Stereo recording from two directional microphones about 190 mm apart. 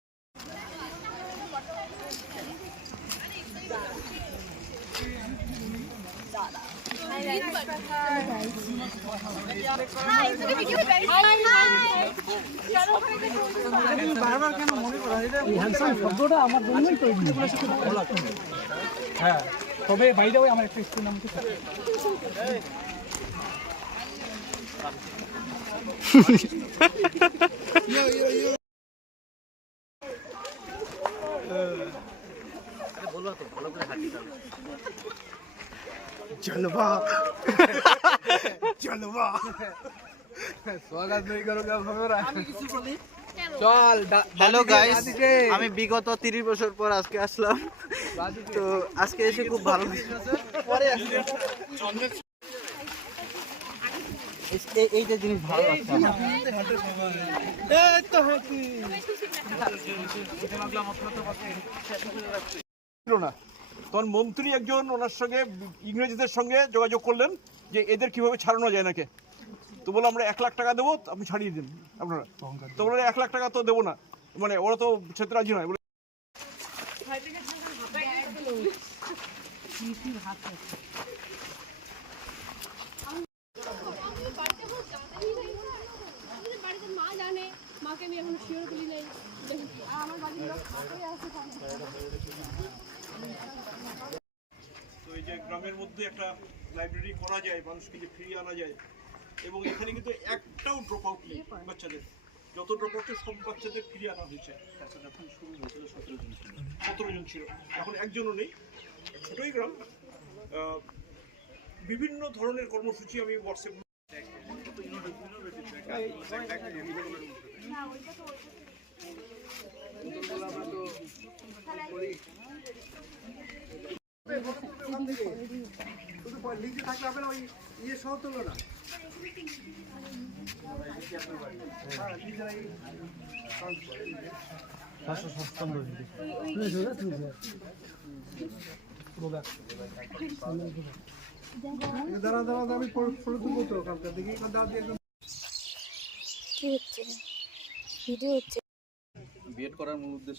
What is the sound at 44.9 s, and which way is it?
Speech, 55° left (ahead or behind).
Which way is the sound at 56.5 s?
60° right (ahead or behind).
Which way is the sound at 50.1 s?
30° right (ahead or behind).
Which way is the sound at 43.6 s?
35° left (ahead or behind).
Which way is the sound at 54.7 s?
25° right (ahead or behind).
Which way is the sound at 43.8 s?
45° left (ahead or behind).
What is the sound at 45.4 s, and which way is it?
Speech, 5° right (ahead or behind).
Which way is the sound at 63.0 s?
20° right (ahead or behind).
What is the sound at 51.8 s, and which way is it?
A man's voice, 40° right (ahead or behind).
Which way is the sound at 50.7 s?
15° right (ahead or behind).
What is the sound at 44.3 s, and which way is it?
A man's voice, 35° right (ahead or behind).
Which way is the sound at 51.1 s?
30° right (ahead or behind).